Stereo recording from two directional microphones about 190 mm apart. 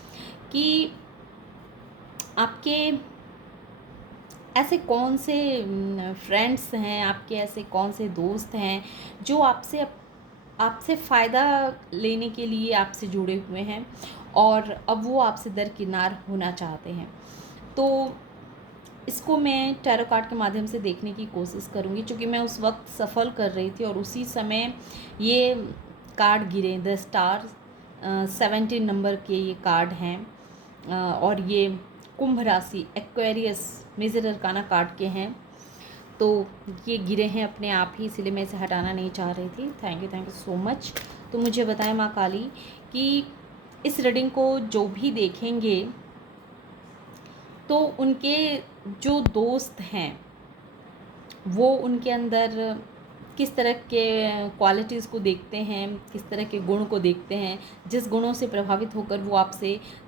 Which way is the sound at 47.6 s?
30° right (ahead or behind).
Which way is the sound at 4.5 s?
35° right (ahead or behind).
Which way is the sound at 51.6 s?
30° right (ahead or behind).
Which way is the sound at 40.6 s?
35° right (ahead or behind).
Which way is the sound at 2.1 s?
35° right (ahead or behind).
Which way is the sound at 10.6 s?
35° right (ahead or behind).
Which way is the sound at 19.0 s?
30° right (ahead or behind).